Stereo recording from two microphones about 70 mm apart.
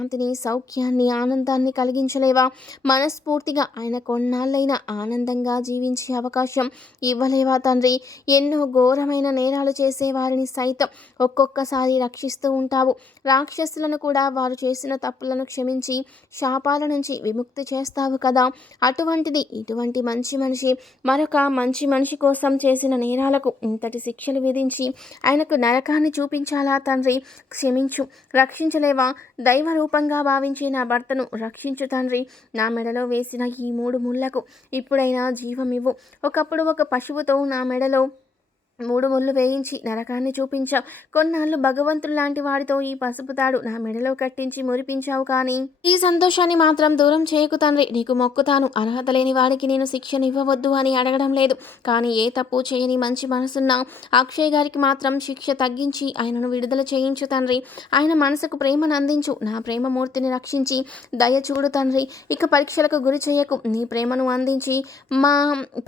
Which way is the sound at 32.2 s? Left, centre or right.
Left.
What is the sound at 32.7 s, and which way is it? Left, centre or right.
A woman's voice, left.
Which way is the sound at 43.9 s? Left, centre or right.
Left.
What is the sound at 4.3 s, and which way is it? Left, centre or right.
Speech, left.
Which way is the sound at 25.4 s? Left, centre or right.
Left.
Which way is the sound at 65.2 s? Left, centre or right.
Left.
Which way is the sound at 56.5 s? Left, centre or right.
Left.